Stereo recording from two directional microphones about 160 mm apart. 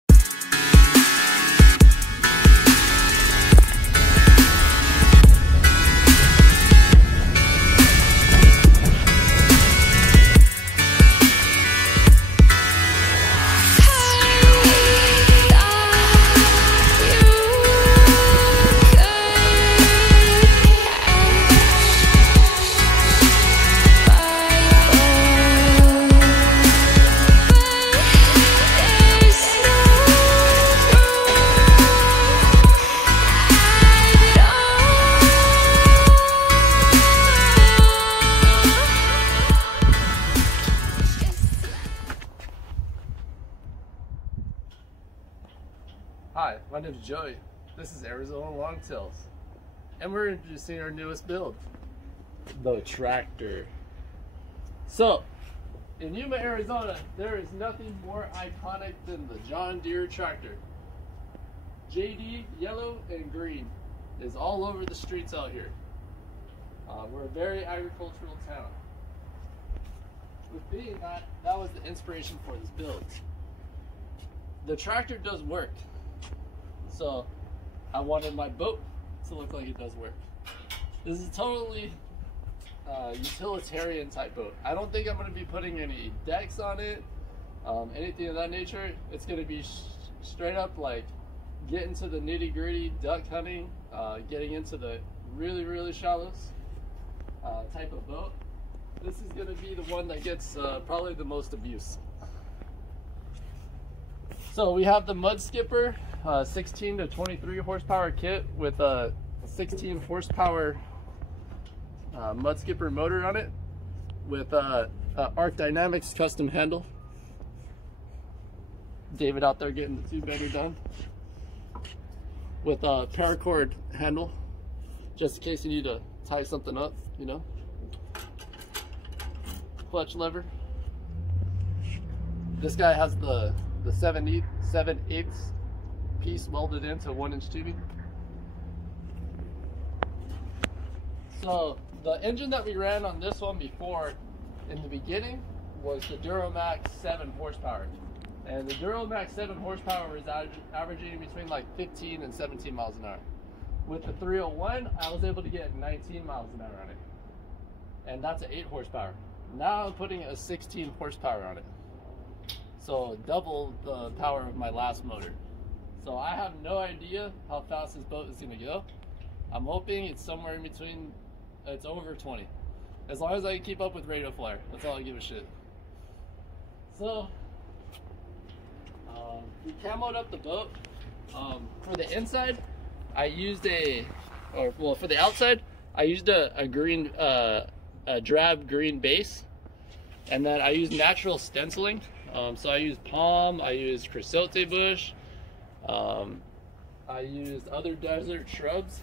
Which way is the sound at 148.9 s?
15° left (ahead or behind).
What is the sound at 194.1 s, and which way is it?
A man's voice, 90° left.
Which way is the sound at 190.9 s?
90° left.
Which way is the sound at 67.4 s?
25° left (ahead or behind).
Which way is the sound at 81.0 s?
40° left (ahead or behind).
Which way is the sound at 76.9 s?
30° left (ahead or behind).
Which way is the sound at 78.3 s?
35° left (ahead or behind).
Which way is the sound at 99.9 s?
25° left (ahead or behind).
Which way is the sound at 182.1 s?
90° left.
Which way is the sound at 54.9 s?
40° right (ahead or behind).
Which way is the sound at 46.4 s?
5° right (ahead or behind).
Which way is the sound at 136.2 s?
25° left (ahead or behind).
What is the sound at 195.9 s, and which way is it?
Speech, 70° left (ahead or behind).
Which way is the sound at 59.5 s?
25° left (ahead or behind).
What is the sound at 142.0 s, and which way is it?
Speech, 35° left (ahead or behind).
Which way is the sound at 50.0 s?
10° right (ahead or behind).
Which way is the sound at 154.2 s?
15° left (ahead or behind).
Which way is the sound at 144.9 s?
20° left (ahead or behind).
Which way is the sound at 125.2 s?
35° left (ahead or behind).